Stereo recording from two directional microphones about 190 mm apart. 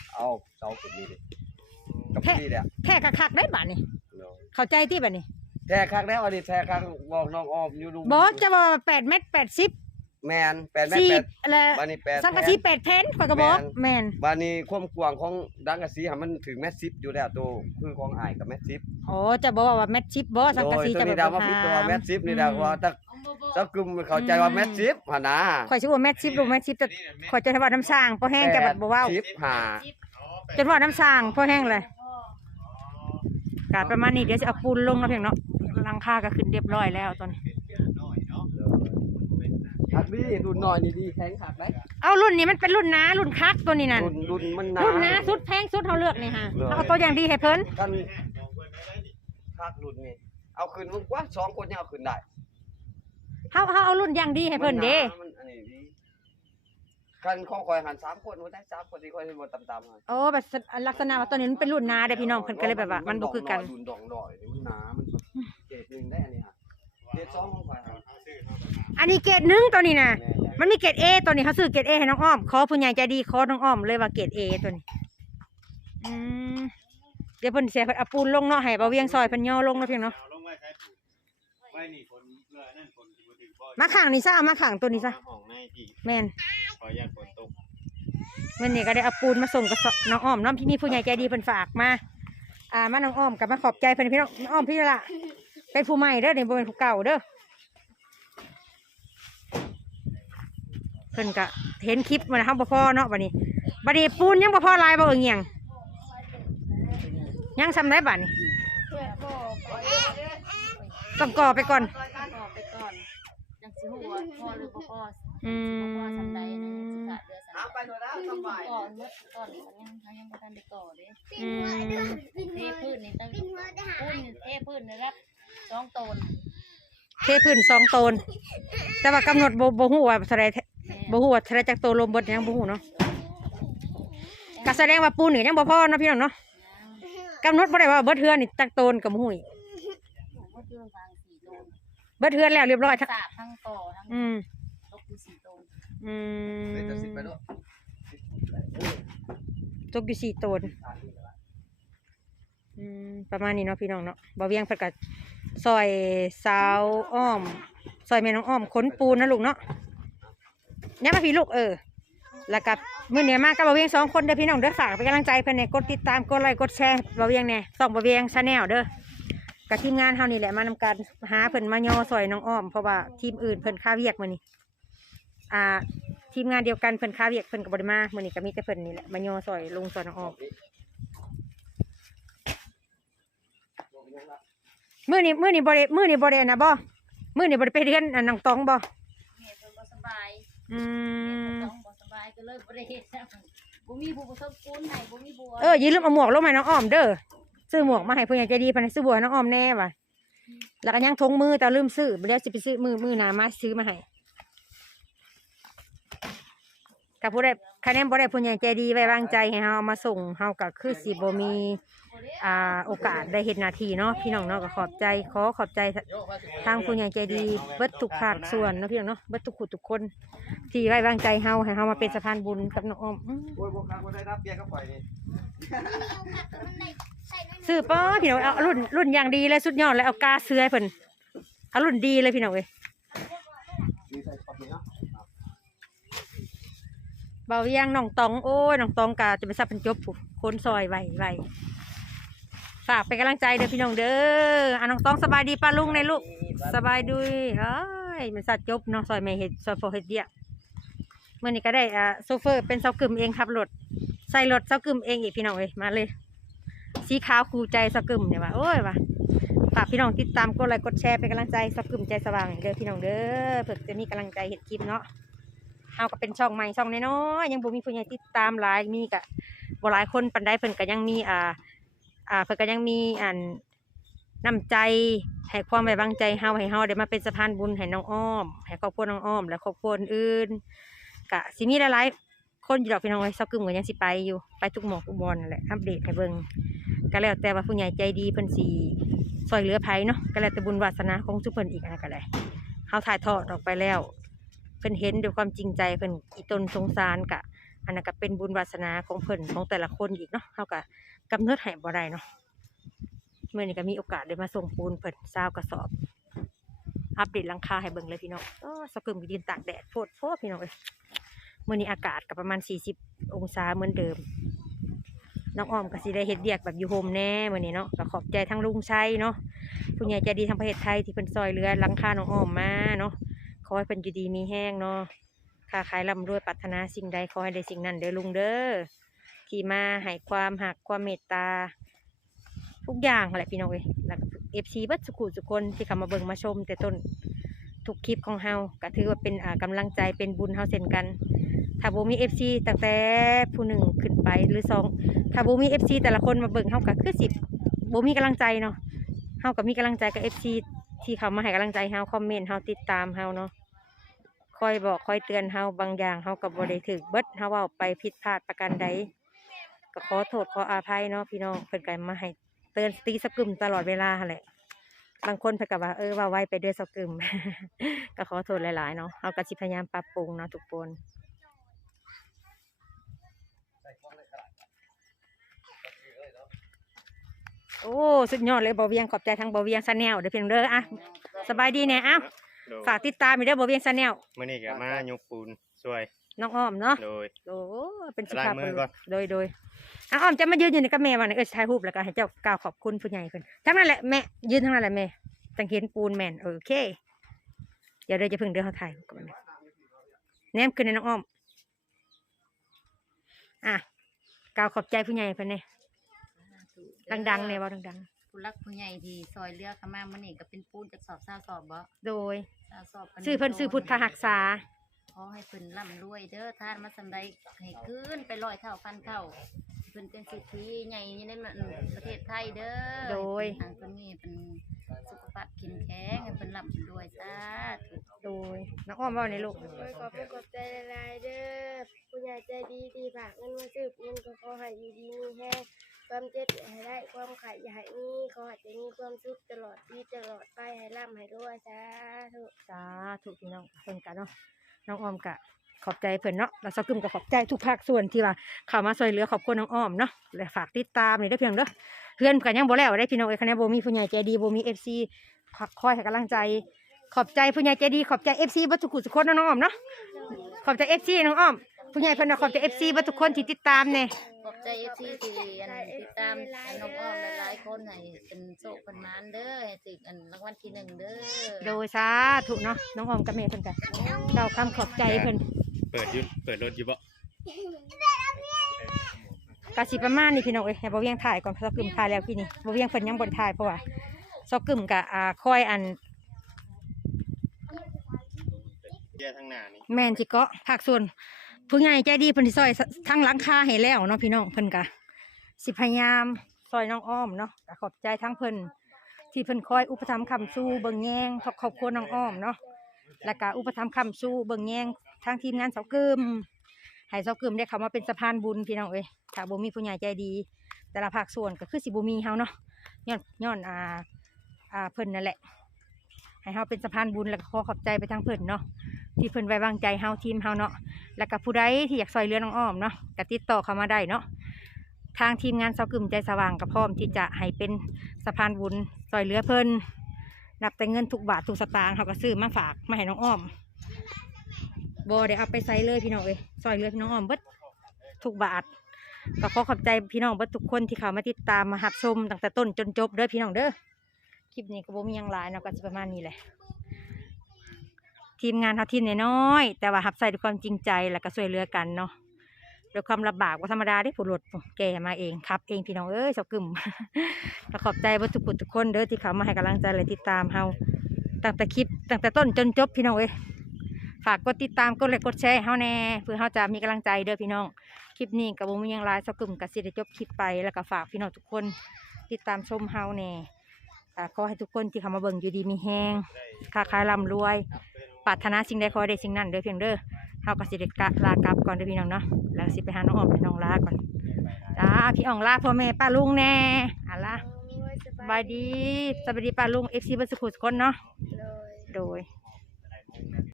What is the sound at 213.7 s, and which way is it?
Speech, 10° right (ahead or behind).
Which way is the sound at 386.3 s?
5° left (ahead or behind).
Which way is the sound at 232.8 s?
60° left (ahead or behind).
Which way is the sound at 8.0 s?
25° left (ahead or behind).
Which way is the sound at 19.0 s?
25° left (ahead or behind).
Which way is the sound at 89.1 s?
10° left (ahead or behind).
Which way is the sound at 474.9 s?
30° right (ahead or behind).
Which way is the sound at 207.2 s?
5° right (ahead or behind).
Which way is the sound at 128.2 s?
50° right (ahead or behind).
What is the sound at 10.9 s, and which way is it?
Speech, 30° left (ahead or behind).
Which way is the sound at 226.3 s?
25° left (ahead or behind).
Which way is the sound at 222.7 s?
20° left (ahead or behind).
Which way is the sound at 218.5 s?
25° right (ahead or behind).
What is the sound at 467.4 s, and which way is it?
Speech, 25° right (ahead or behind).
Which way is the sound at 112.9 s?
50° right (ahead or behind).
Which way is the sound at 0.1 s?
15° right (ahead or behind).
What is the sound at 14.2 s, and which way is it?
Speech, centre (ahead or behind).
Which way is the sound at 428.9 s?
Centre (ahead or behind).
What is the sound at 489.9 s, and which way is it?
Speech, 20° left (ahead or behind).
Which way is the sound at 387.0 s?
5° right (ahead or behind).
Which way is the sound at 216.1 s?
30° left (ahead or behind).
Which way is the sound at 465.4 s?
15° right (ahead or behind).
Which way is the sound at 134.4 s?
Centre (ahead or behind).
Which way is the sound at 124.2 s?
30° right (ahead or behind).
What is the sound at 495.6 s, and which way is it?
Speech, 15° left (ahead or behind).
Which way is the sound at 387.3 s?
10° left (ahead or behind).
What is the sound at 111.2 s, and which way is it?
Speech, centre (ahead or behind).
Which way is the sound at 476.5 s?
50° left (ahead or behind).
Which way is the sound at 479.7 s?
5° right (ahead or behind).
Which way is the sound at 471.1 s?
40° right (ahead or behind).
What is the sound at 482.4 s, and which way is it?
Speech, 15° left (ahead or behind).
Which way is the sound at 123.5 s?
60° right (ahead or behind).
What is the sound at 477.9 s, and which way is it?
Children playing, 5° right (ahead or behind).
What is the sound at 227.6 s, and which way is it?
A woman's voice, 5° right (ahead or behind).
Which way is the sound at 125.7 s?
20° right (ahead or behind).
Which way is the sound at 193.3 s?
65° left (ahead or behind).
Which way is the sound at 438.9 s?
5° right (ahead or behind).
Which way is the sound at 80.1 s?
60° right (ahead or behind).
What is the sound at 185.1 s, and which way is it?
Speech, centre (ahead or behind).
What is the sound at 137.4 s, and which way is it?
Speech, 5° left (ahead or behind).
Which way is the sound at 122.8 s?
35° right (ahead or behind).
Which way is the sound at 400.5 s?
Centre (ahead or behind).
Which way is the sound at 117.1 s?
20° right (ahead or behind).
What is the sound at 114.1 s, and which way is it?
Speech, 15° right (ahead or behind).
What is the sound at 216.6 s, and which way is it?
Speech, 10° right (ahead or behind).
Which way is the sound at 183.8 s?
20° left (ahead or behind).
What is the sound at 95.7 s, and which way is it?
Speech, 20° right (ahead or behind).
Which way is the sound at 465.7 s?
10° left (ahead or behind).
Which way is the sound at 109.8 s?
55° right (ahead or behind).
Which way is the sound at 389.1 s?
Centre (ahead or behind).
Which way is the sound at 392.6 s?
Centre (ahead or behind).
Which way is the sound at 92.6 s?
20° right (ahead or behind).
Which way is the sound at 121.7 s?
55° right (ahead or behind).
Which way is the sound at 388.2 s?
Centre (ahead or behind).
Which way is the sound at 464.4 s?
20° right (ahead or behind).